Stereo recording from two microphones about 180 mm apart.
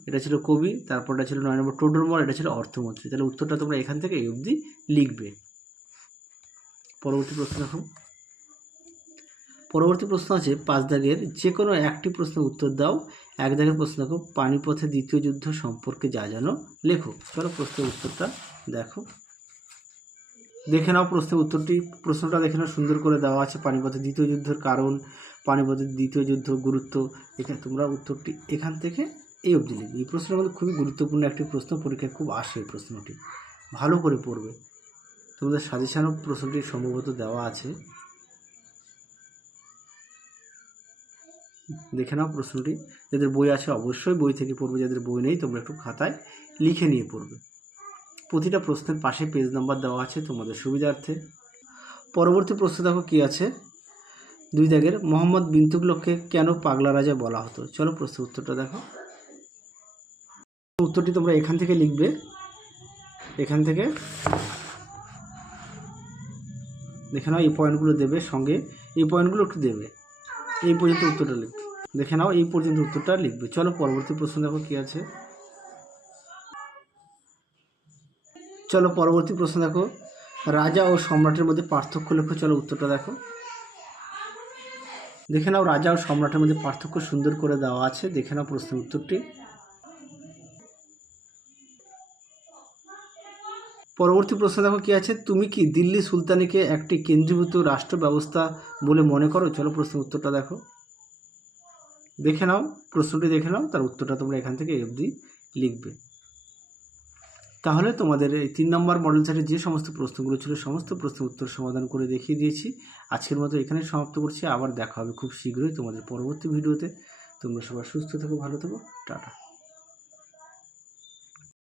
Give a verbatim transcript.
এটা ছিল কবি, তারপরটা ছিল নয় নম্বর টোডরমল, এটা ছিল অর্থমন্ত্রী। তাহলে উত্তরটা তোমরা এখান থেকে এই অবধি লিখবে। পরবর্তী প্রশ্ন দেখো। পরবর্তী প্রশ্ন আছে পাঁচ দাগের যে কোনো একটি প্রশ্নের উত্তর দাও। এক দাগের প্রশ্ন দেখো পানিপথের দ্বিতীয় যুদ্ধ সম্পর্কে যা জানো লেখো। চলো প্রশ্নের উত্তরটা দেখো, দেখে নাও প্রশ্নের উত্তরটি। প্রশ্নটা দেখে নাও, সুন্দর করে দেওয়া আছে পানিপথের দ্বিতীয় যুদ্ধের কারণ, পানিপথের দ্বিতীয় যুদ্ধ গুরুত্ব। এখানে তোমরা উত্তরটি এখান থেকে এই অবধি লিখবে। এই প্রশ্নটা কিন্তু খুবই গুরুত্বপূর্ণ একটি প্রশ্ন, পরীক্ষায় খুব আসে এই প্রশ্নটি, ভালো করে পড়বে। তোমাদের সাজেশনও প্রশ্নটি সম্ভবত দেওয়া আছে, দেখে নাও প্রশ্নটি। যাদের বই আছে অবশ্যই বই থেকে পড়বে, যাদের বই নেই তোমরা একটু খাতায় লিখে নিয়ে পড়বে। প্রতিটা প্রশ্নের পাশে পেজ নাম্বার দেওয়া আছে তোমাদের সুবিধার্থে। পরবর্তী প্রশ্ন দেখো কি আছে, দুই দাগের মোহাম্মদ বিন তুগলককে কেন পাগলা রাজা বলা হতো। চলো প্রশ্নের উত্তরটা দেখো। উত্তরটি তোমরা এখান থেকে লিখবে, এখান থেকে দেখে নাও, এই পয়েন্টগুলো দেবে, সঙ্গে এই পয়েন্টগুলো একটু দেবে, এই পর্যন্ত উত্তরটা লিখবে। দেখে নাও এই পর্যন্ত উত্তরটা লিখবে। চলো পরবর্তী প্রশ্ন দেখো কি আছে। চলো পরবর্তী প্রশ্ন দেখো রাজা ও সম্রাটের মধ্যে পার্থক্য লেখো। চলো উত্তরটা দেখো, দেখে নাও রাজা ও সম্রাটের মধ্যে পার্থক্য সুন্দর করে দেওয়া আছে, দেখে নাও প্রশ্নের উত্তরটি। পরবর্তী প্রশ্ন দেখো কি আছে, তুমি কি দিল্লি সুলতানিকে একটি কেন্দ্রীভূত রাষ্ট্র ব্যবস্থা বলে মনে করো। চলো প্রশ্নের উত্তরটা দেখো, দেখে নাও প্রশ্নটি, দেখে নাও তার উত্তরটা তোমরা এখান থেকে এই অবধি লিখবে। তাহলে তোমাদের এই তিন নম্বর মডেল সেটের যে সমস্ত প্রশ্নগুলো ছিল সমস্ত প্রশ্নের উত্তর সমাধান করে দেখিয়ে দিয়েছি। আজকের মতো এখানে সমাপ্ত করছি, আবার দেখা হবে খুব শীঘ্রই তোমাদের পরবর্তী ভিডিওতে। তোমরা সবাই সুস্থ থেকো, ভালো থেকো, টাটা।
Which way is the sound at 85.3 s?
15° right (ahead or behind).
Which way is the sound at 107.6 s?
10° right (ahead or behind).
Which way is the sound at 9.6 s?
30° right (ahead or behind).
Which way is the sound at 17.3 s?
5° right (ahead or behind).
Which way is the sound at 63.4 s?
10° right (ahead or behind).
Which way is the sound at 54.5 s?
30° right (ahead or behind).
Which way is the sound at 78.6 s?
20° right (ahead or behind).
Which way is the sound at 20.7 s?
10° right (ahead or behind).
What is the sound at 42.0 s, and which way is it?
Speech, 10° right (ahead or behind).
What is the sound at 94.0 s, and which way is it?
Speech, 20° right (ahead or behind).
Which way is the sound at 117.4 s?
30° right (ahead or behind).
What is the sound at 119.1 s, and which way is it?
Speech, 15° right (ahead or behind).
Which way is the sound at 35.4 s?
15° right (ahead or behind).